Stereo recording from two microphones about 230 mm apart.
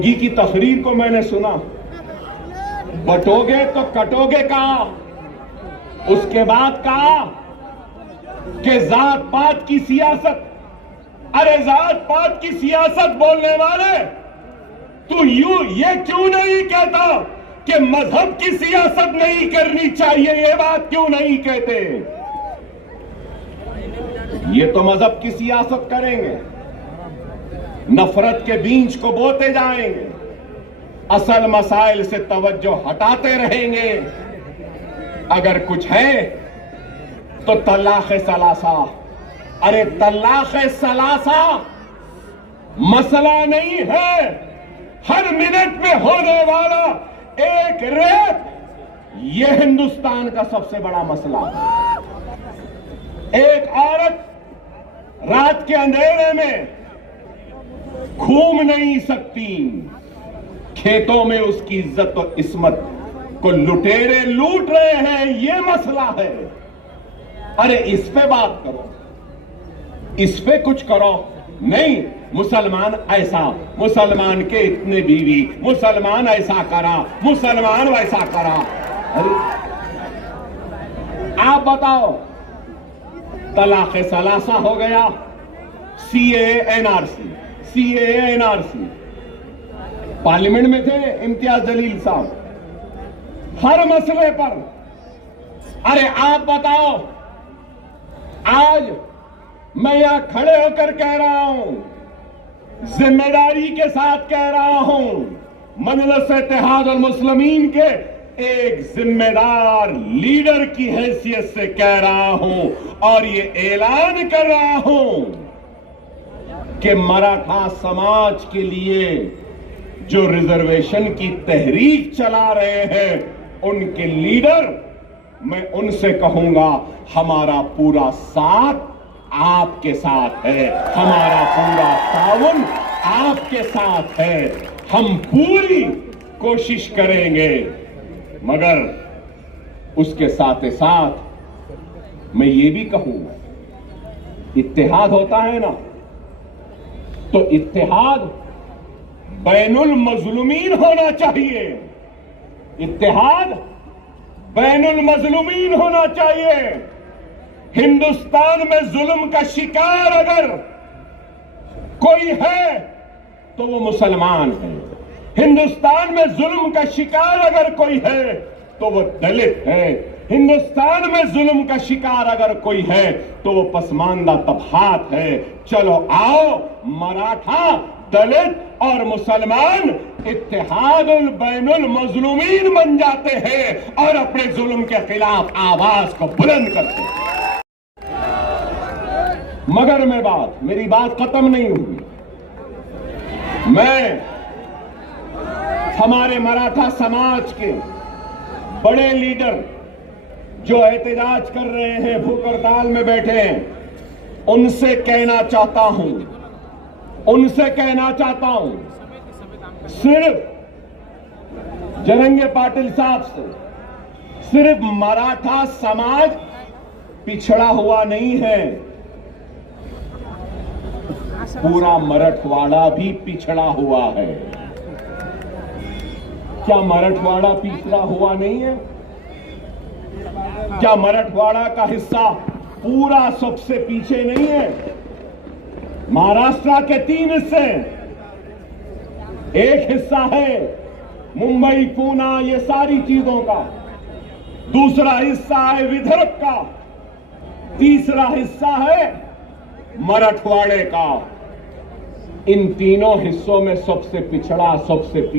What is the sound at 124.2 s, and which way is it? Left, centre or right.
A man's voice, left.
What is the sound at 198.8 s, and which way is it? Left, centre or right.
A man's voice, left.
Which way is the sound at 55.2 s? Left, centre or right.
Left.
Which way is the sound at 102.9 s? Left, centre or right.
Left.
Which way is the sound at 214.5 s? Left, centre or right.
Left.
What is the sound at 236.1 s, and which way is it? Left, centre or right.
A man's voice, left.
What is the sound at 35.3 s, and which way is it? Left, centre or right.
A man's voice, left.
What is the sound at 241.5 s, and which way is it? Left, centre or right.
A man's voice, left.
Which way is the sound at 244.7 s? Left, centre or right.
Left.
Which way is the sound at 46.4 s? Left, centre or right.
Left.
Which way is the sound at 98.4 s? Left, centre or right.
Left.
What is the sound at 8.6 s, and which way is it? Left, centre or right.
A man's voice, left.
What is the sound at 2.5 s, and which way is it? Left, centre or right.
A man's voice, centre.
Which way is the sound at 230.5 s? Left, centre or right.
Left.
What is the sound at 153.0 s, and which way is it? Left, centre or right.
A man's voice, left.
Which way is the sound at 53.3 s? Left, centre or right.
Left.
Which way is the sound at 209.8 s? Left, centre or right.
Left.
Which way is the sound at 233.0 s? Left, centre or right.
Left.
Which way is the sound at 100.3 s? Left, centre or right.
Left.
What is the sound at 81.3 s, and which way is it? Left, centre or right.
A man's voice, left.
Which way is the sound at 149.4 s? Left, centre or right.
Left.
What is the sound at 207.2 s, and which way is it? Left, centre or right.
A man's voice, left.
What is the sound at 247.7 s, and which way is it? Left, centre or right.
A man's voice, left.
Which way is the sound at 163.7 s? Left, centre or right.
Left.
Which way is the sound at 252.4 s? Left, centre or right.
Left.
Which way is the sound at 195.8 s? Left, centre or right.
Left.